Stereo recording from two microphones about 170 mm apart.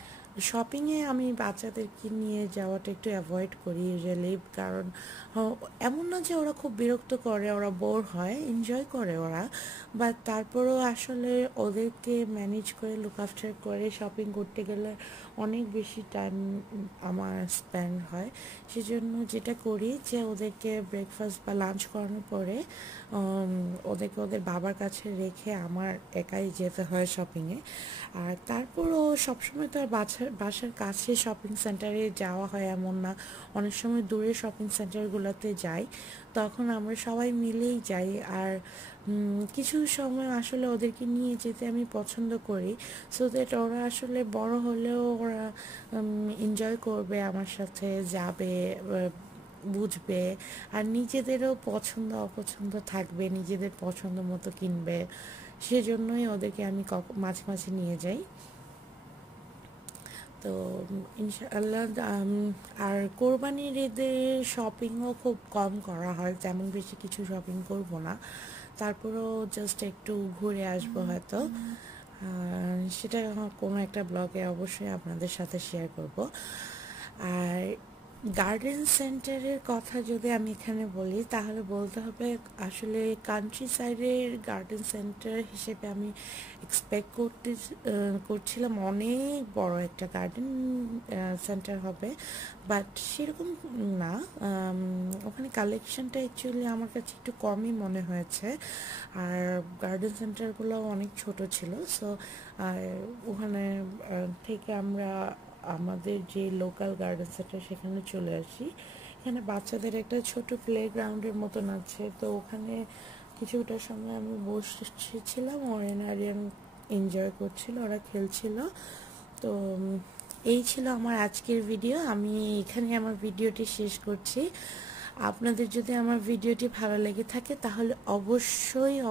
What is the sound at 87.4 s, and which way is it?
Speech, 15° right (ahead or behind).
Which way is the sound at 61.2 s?
20° right (ahead or behind).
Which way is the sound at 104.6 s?
25° right (ahead or behind).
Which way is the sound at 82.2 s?
5° right (ahead or behind).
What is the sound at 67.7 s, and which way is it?
Speech, 25° right (ahead or behind).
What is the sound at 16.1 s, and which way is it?
A woman's voice, 30° right (ahead or behind).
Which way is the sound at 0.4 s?
10° right (ahead or behind).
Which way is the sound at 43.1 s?
10° right (ahead or behind).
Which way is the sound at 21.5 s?
25° right (ahead or behind).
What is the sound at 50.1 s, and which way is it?
Speech, 10° right (ahead or behind).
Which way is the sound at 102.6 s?
20° right (ahead or behind).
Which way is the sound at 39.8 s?
15° right (ahead or behind).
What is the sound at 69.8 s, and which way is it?
Speech, 15° right (ahead or behind).